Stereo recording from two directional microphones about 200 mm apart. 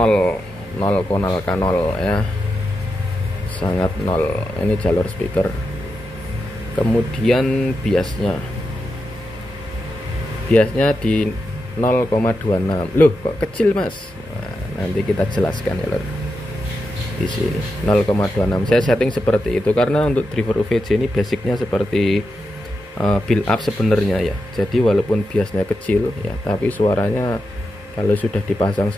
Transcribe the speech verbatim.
nol Konal K nol ya, sangat nol. Ini jalur speaker. Kemudian biasnya biasnya di nol koma dua enam. Loh kok kecil mas? Nah, nanti kita jelaskan ya lor. Di sini nol koma dua enam saya setting seperti itu karena untuk driver U V J ini basicnya seperti uh, build up sebenarnya ya. Jadi walaupun biasnya kecil ya, tapi suaranya kalau sudah dipasang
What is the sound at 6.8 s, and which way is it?
Speech, 5° left (ahead or behind).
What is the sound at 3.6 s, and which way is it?
Speech, 25° left (ahead or behind).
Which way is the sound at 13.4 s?
5° left (ahead or behind).